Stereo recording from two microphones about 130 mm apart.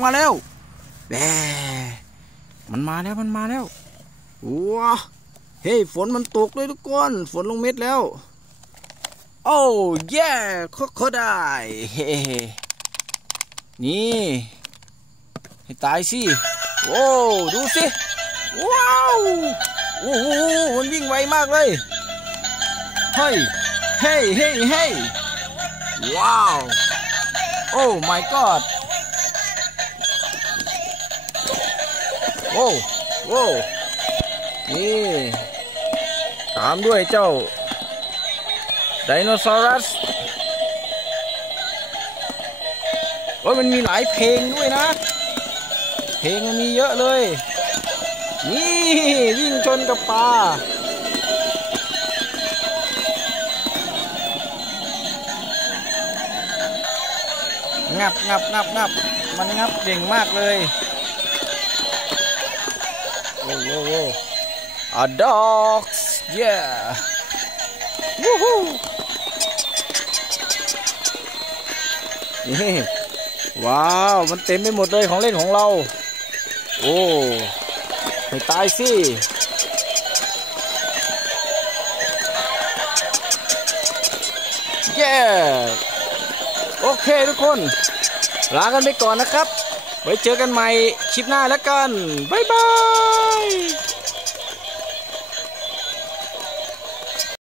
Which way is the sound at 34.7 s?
30° left (ahead or behind).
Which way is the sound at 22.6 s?
5° right (ahead or behind).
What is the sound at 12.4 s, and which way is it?
Typing, 5° left (ahead or behind).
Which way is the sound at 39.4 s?
5° right (ahead or behind).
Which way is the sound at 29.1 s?
70° right (ahead or behind).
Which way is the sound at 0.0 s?
5° left (ahead or behind).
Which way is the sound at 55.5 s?
15° right (ahead or behind).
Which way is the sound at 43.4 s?
Centre (ahead or behind).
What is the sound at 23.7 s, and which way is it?
Speech, 10° left (ahead or behind).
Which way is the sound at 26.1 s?
Centre (ahead or behind).